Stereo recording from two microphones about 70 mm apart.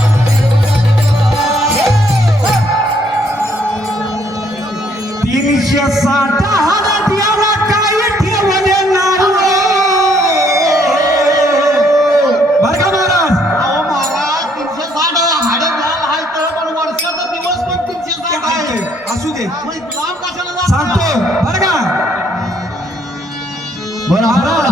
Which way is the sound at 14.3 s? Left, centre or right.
Right.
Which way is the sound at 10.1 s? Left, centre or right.
Right.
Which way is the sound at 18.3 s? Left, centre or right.
Right.